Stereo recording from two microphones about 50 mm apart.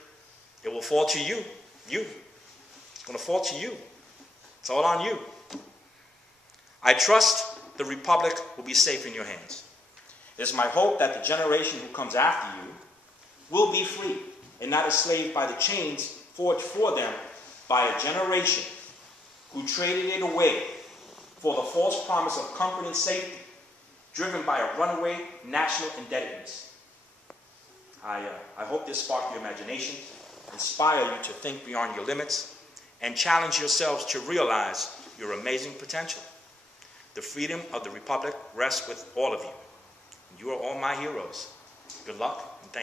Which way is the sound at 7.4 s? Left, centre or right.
Left.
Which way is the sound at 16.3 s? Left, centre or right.
Left.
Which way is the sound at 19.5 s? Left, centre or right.
Left.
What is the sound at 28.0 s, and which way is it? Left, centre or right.
A man's voice, right.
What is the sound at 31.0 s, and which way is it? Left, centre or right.
Speech, left.